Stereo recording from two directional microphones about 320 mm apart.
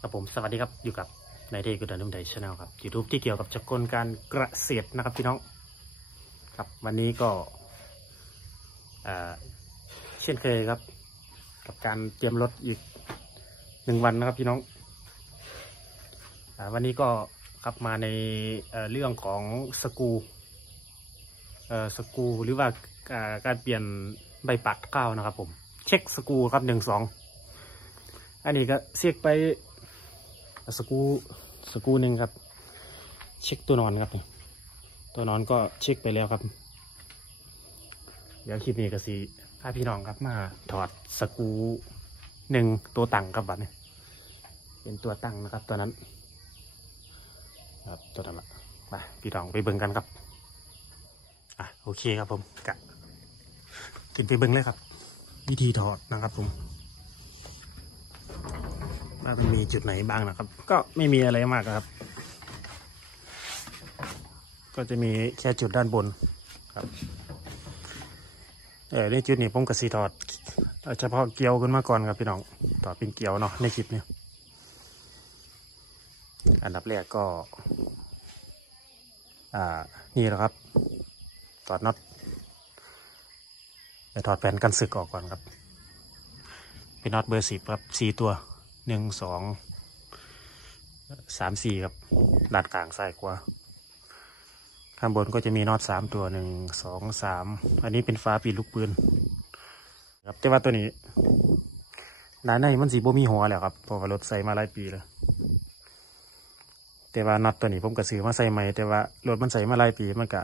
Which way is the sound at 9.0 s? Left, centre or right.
Centre.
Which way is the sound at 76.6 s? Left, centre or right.
Centre.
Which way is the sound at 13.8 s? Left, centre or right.
Centre.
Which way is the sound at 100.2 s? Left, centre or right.
Centre.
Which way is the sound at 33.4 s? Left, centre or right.
Centre.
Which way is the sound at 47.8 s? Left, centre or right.
Centre.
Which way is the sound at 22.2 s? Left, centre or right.
Centre.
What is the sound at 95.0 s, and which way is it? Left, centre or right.
Speech, centre.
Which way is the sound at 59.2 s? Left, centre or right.
Centre.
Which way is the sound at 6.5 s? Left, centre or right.
Centre.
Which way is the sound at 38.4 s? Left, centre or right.
Centre.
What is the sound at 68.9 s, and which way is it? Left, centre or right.
Speech, centre.